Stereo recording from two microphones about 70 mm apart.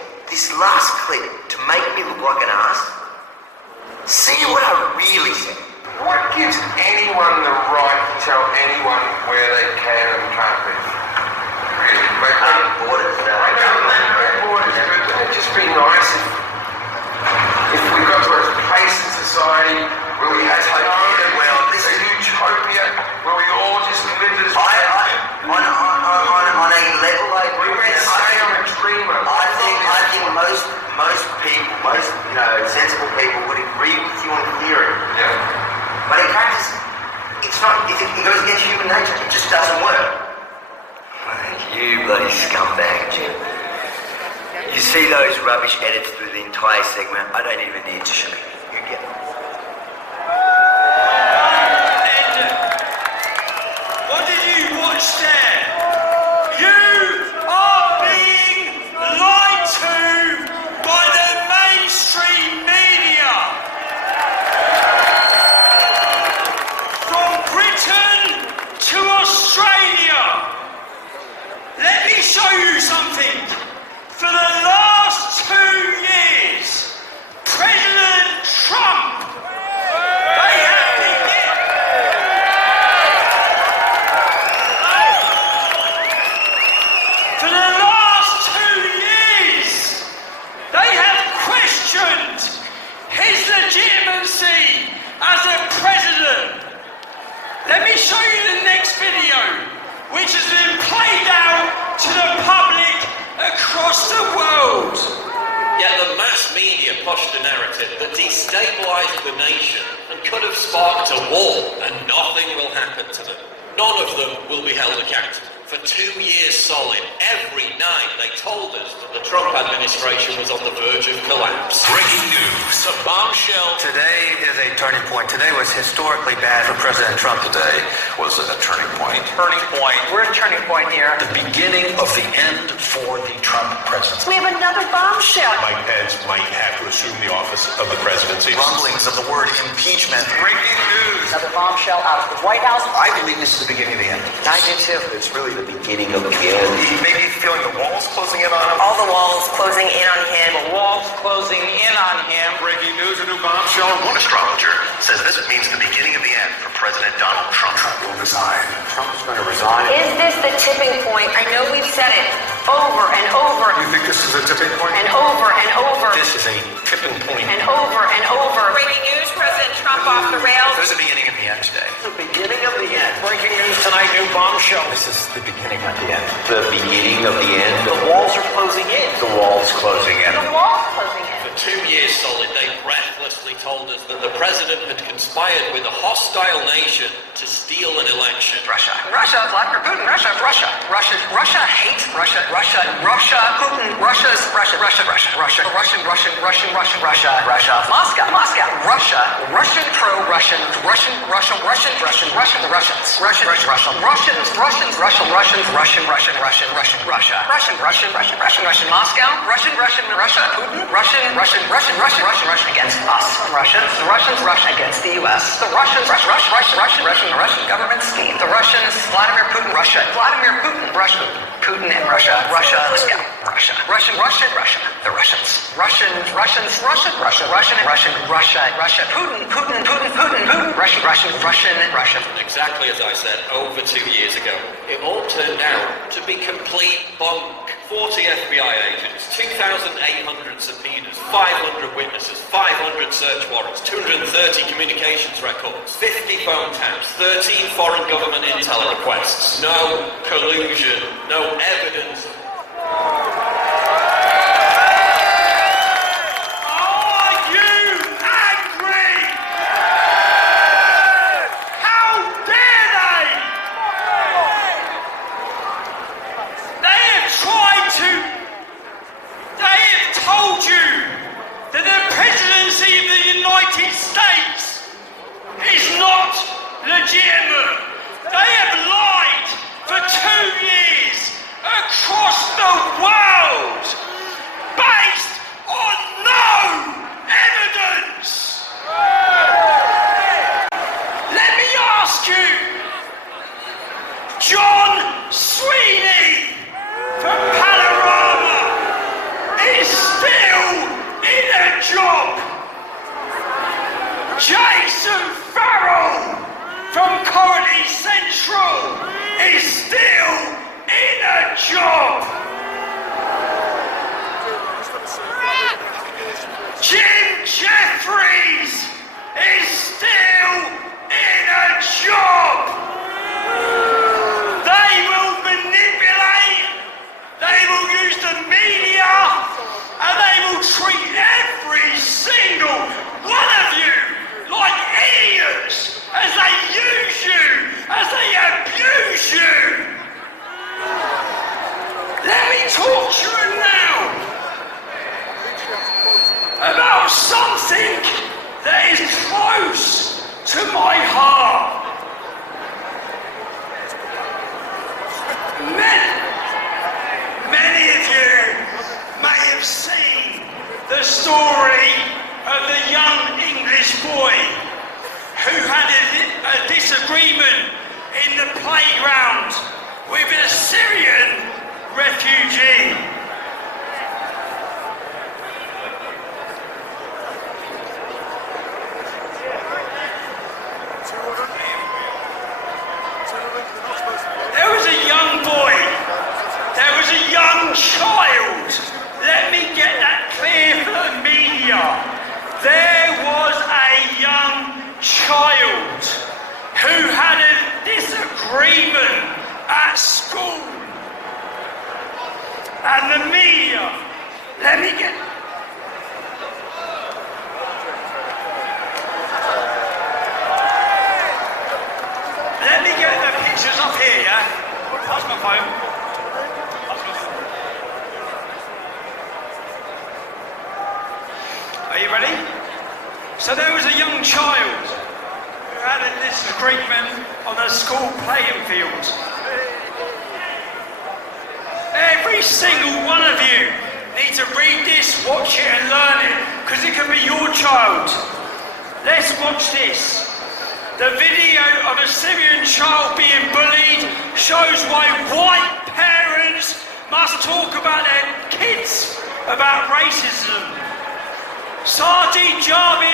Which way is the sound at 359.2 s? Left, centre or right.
Left.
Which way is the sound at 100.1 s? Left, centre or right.
Left.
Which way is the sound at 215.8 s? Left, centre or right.
Left.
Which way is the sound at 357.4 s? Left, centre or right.
Left.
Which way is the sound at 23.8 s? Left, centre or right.
Left.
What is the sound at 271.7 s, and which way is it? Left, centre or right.
Music, left.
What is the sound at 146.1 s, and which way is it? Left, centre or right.
Speech, left.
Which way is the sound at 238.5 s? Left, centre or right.
Left.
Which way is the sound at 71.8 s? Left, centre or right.
Left.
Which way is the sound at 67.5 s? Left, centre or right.
Left.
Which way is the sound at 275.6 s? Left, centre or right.
Left.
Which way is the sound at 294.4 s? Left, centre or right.
Left.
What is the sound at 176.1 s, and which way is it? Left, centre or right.
A man's voice, left.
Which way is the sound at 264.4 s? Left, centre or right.
Right.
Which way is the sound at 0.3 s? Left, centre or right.
Left.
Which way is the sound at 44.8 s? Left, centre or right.
Left.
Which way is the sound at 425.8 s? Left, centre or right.
Left.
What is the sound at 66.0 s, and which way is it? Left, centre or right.
Applause, right.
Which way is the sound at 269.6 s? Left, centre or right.
Left.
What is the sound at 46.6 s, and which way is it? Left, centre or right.
A man's voice, left.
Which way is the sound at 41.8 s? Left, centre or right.
Left.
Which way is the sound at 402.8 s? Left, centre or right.
Left.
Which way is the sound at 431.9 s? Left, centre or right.
Left.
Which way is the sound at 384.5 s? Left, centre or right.
Left.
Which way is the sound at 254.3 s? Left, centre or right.
Centre.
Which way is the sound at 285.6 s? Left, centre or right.
Left.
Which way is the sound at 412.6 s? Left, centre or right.
Left.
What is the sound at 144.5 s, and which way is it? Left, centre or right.
Speech, left.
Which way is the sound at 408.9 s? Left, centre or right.
Left.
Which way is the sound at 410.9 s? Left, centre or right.
Right.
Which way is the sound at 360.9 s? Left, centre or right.
Left.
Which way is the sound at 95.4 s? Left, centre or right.
Left.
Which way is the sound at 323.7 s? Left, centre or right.
Left.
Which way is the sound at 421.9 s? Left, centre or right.
Left.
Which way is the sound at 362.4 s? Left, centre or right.
Left.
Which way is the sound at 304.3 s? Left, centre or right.
Left.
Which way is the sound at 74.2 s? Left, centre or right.
Left.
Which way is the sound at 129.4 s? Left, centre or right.
Left.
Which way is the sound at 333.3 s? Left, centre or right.
Left.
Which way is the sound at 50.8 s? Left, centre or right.
Left.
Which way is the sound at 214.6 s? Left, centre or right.
Left.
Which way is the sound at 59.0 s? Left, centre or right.
Left.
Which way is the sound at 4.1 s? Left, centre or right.
Left.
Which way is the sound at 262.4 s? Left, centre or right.
Left.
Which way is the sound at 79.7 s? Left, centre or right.
Right.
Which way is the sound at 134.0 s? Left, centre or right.
Left.